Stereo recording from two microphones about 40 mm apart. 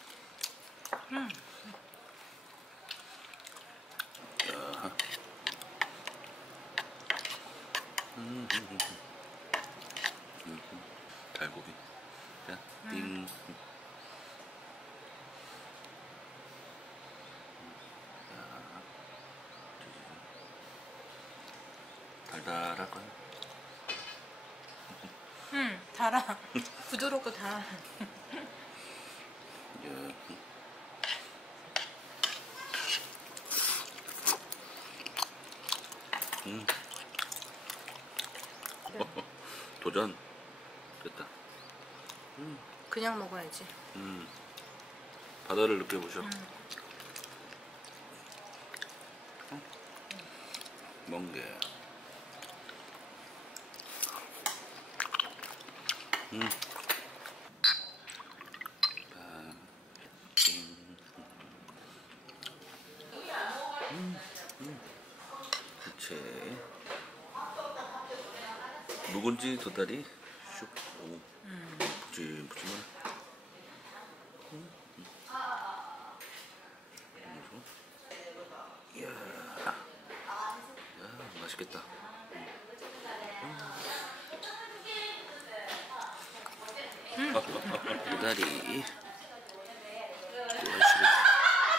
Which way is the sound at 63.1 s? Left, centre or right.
Centre.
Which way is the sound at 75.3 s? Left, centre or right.
Right.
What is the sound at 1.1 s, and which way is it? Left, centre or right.
Speech, centre.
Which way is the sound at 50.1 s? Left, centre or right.
Centre.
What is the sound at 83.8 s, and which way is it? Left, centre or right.
Music, centre.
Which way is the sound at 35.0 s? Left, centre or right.
Centre.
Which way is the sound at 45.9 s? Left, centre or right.
Centre.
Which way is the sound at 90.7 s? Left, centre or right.
Centre.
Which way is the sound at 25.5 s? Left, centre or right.
Centre.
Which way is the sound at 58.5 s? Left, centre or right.
Centre.